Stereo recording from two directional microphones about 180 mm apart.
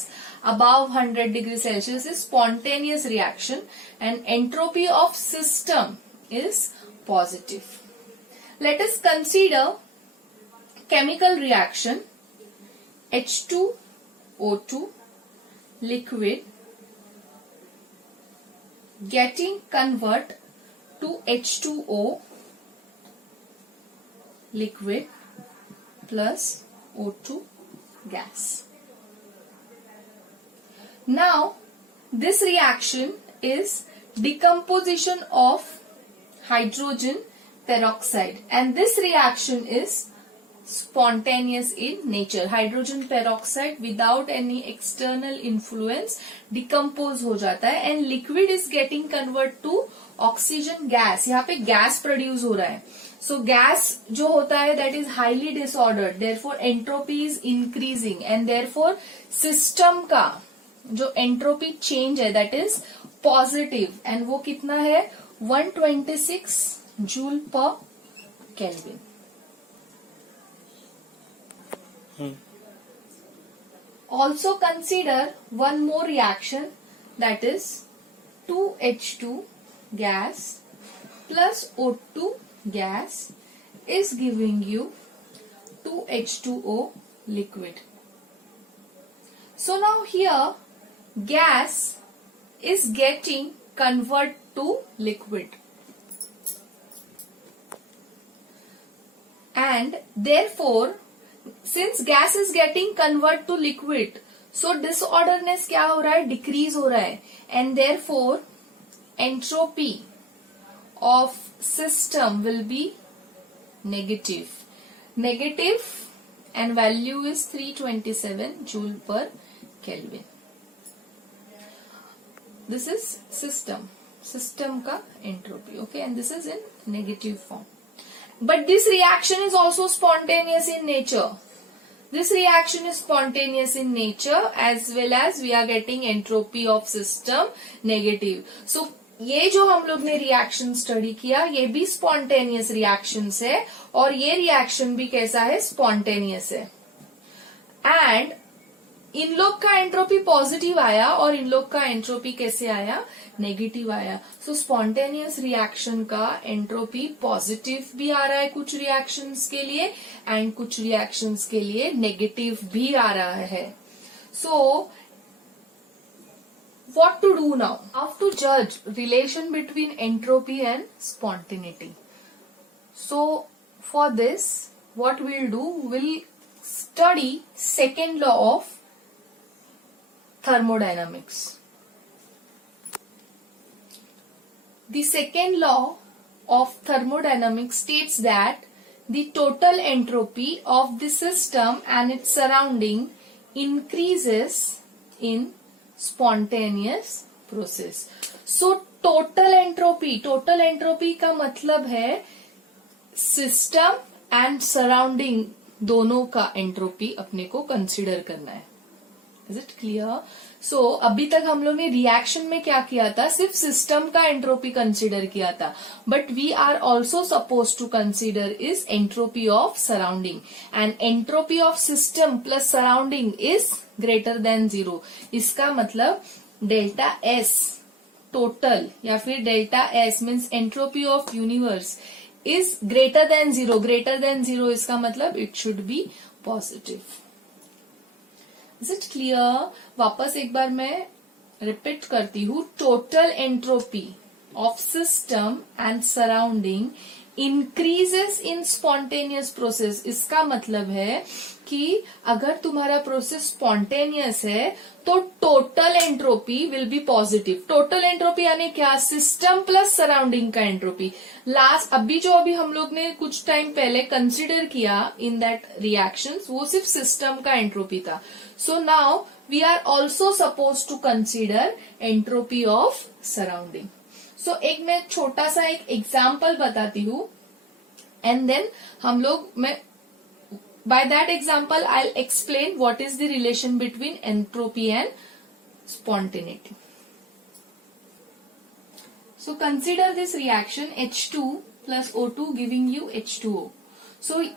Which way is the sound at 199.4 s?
35° right (ahead or behind).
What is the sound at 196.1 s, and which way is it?
A woman's voice, 35° right (ahead or behind).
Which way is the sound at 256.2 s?
35° right (ahead or behind).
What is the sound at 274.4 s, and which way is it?
A woman's voice, 40° right (ahead or behind).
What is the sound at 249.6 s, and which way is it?
Speech, 35° right (ahead or behind).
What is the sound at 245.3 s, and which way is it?
Speech, 35° right (ahead or behind).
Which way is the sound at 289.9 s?
35° right (ahead or behind).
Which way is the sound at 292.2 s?
50° right (ahead or behind).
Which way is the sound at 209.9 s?
35° right (ahead or behind).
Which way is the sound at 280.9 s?
35° right (ahead or behind).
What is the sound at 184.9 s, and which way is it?
A woman's voice, 35° right (ahead or behind).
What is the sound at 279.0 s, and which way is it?
A woman's voice, 35° right (ahead or behind).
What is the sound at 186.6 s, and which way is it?
A woman's voice, 35° right (ahead or behind).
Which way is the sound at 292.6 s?
35° right (ahead or behind).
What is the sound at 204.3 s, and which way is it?
A woman's voice, 35° right (ahead or behind).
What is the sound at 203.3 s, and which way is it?
A woman's voice, 35° right (ahead or behind).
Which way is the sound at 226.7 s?
35° right (ahead or behind).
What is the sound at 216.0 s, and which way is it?
Speech, 30° right (ahead or behind).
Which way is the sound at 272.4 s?
35° right (ahead or behind).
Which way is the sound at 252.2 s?
35° right (ahead or behind).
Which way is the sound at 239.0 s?
35° right (ahead or behind).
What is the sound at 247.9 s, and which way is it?
Speech, 35° right (ahead or behind).